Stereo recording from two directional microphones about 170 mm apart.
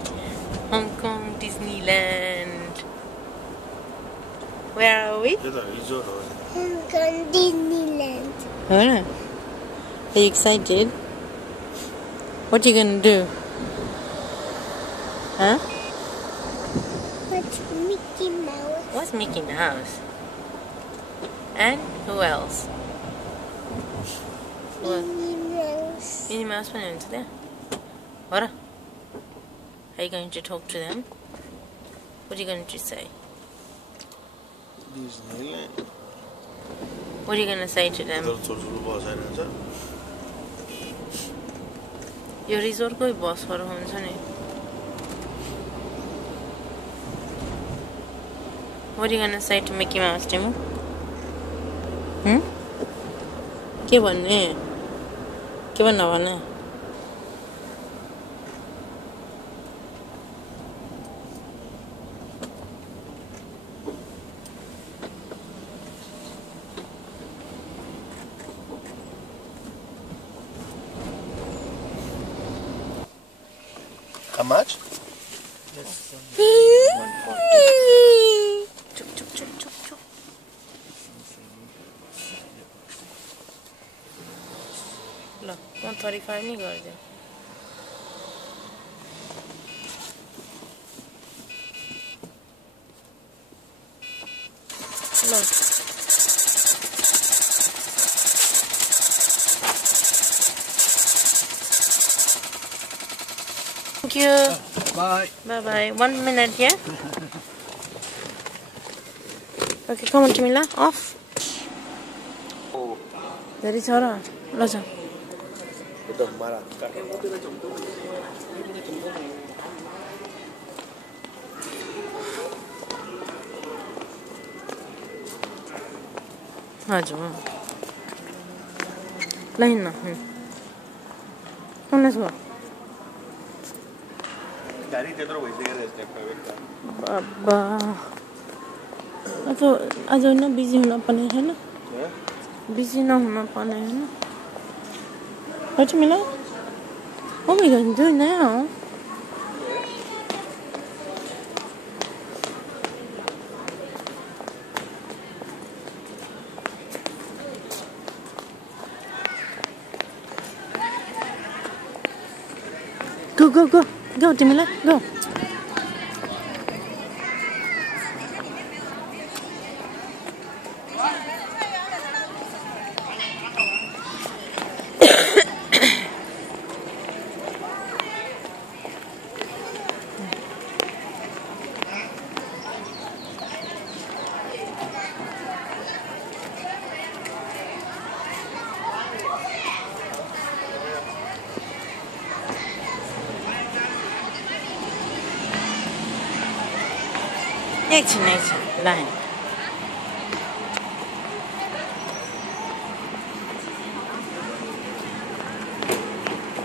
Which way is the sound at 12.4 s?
25° left (ahead or behind).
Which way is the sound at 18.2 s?
25° left (ahead or behind).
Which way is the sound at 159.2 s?
20° right (ahead or behind).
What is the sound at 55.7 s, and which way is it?
Speech, 35° left (ahead or behind).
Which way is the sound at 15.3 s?
25° left (ahead or behind).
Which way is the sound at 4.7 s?
5° left (ahead or behind).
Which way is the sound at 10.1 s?
35° left (ahead or behind).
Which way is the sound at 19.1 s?
Centre (ahead or behind).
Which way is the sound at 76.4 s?
15° left (ahead or behind).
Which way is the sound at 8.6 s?
45° left (ahead or behind).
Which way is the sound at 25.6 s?
20° left (ahead or behind).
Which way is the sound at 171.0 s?
55° left (ahead or behind).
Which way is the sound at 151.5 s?
20° right (ahead or behind).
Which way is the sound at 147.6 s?
25° right (ahead or behind).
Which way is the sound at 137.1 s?
25° right (ahead or behind).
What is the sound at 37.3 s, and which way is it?
Speech, 5° left (ahead or behind).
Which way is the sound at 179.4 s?
15° right (ahead or behind).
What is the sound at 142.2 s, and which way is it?
A woman's voice, 20° right (ahead or behind).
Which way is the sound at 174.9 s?
5° left (ahead or behind).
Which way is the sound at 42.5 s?
5° left (ahead or behind).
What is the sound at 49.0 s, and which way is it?
A woman's voice, centre (ahead or behind).